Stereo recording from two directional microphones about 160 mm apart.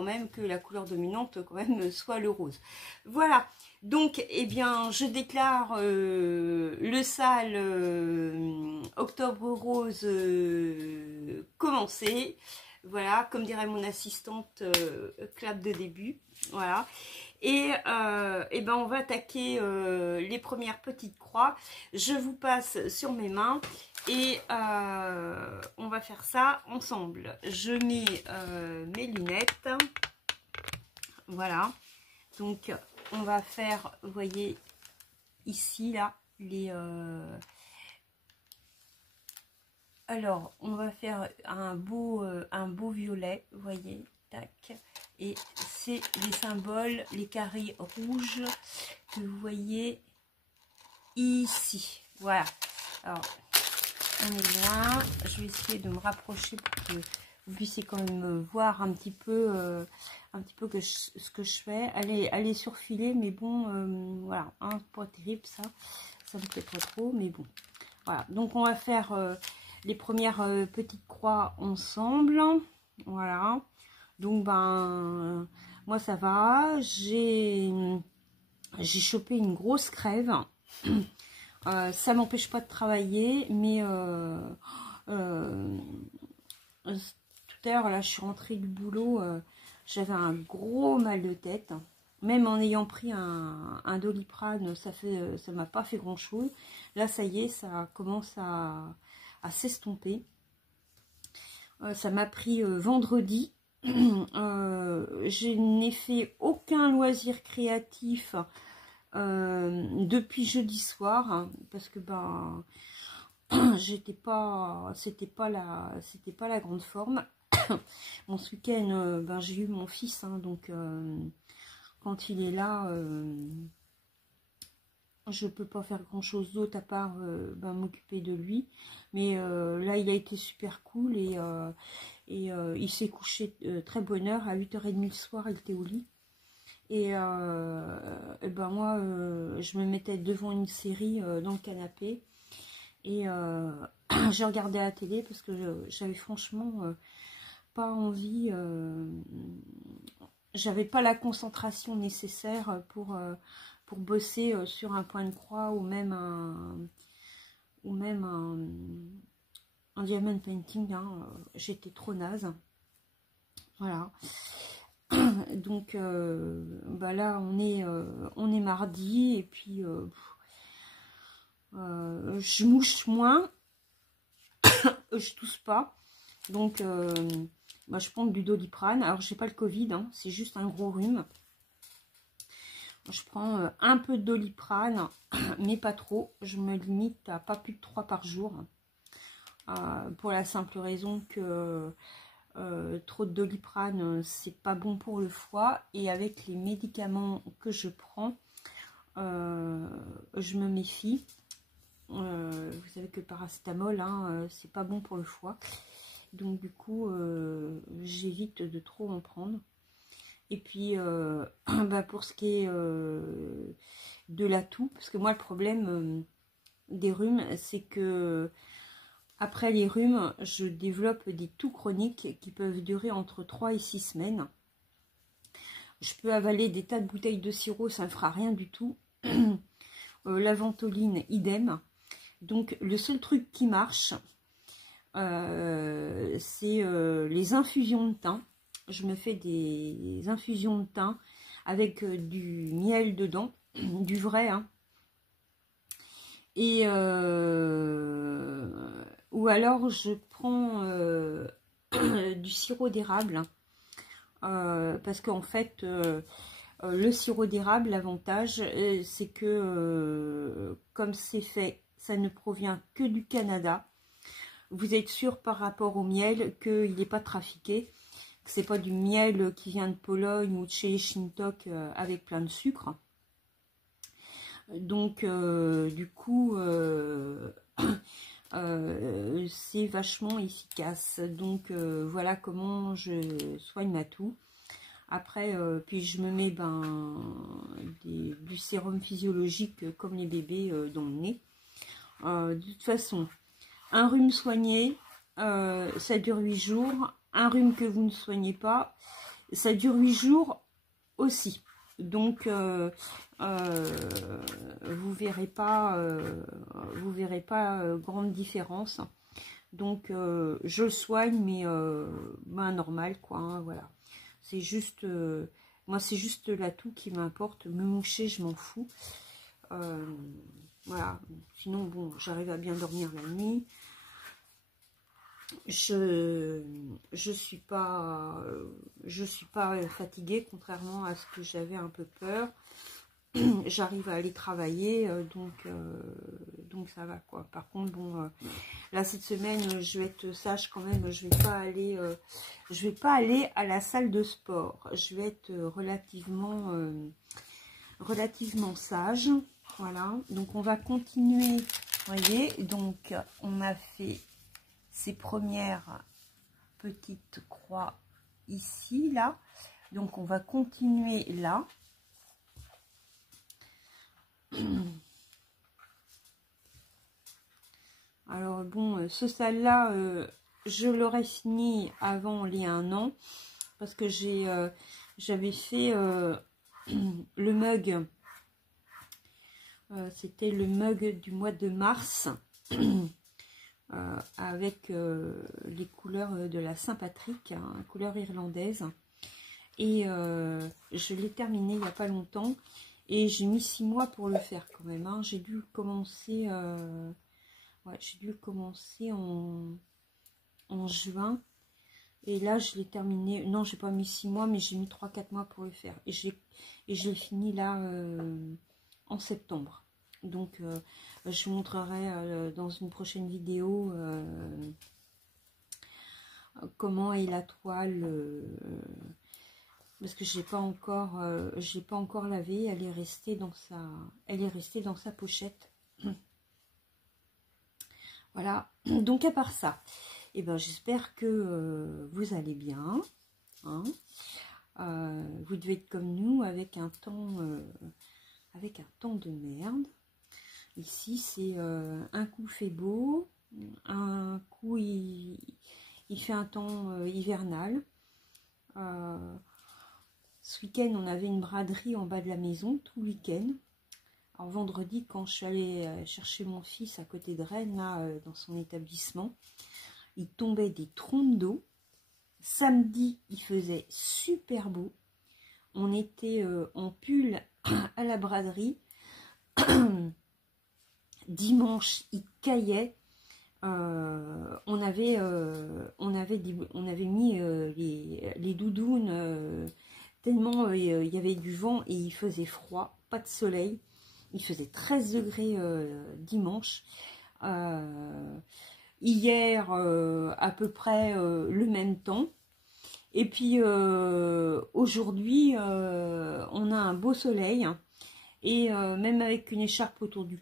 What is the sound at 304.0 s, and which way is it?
Speech, 25° right (ahead or behind).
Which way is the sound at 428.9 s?
30° right (ahead or behind).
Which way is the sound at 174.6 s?
25° right (ahead or behind).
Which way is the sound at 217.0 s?
30° right (ahead or behind).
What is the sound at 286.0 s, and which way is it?
Speech, 30° right (ahead or behind).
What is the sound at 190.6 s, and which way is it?
Speech, 30° right (ahead or behind).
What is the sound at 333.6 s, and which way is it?
Speech, 20° right (ahead or behind).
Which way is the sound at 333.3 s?
20° right (ahead or behind).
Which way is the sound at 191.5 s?
20° right (ahead or behind).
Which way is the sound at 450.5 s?
25° right (ahead or behind).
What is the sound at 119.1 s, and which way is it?
Speech, 30° right (ahead or behind).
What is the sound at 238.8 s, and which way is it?
Speech, 30° right (ahead or behind).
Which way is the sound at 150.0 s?
30° right (ahead or behind).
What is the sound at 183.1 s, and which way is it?
Speech, 25° right (ahead or behind).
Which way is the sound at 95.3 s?
30° right (ahead or behind).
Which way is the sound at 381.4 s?
30° right (ahead or behind).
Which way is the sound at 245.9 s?
25° right (ahead or behind).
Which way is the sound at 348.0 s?
20° right (ahead or behind).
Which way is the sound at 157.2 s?
25° right (ahead or behind).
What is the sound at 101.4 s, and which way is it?
Speech, 30° right (ahead or behind).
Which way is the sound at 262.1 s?
25° right (ahead or behind).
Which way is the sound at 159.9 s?
25° right (ahead or behind).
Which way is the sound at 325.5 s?
20° right (ahead or behind).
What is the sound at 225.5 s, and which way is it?
A woman's voice, 25° right (ahead or behind).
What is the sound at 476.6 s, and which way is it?
A woman's voice, 25° right (ahead or behind).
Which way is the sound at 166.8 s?
25° right (ahead or behind).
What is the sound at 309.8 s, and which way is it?
Speech, 25° right (ahead or behind).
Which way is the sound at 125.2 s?
30° right (ahead or behind).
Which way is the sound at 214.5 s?
25° right (ahead or behind).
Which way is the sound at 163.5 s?
25° right (ahead or behind).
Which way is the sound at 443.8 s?
30° right (ahead or behind).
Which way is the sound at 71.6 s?
25° right (ahead or behind).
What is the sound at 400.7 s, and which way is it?
Speech, 35° right (ahead or behind).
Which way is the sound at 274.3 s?
25° right (ahead or behind).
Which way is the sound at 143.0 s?
30° right (ahead or behind).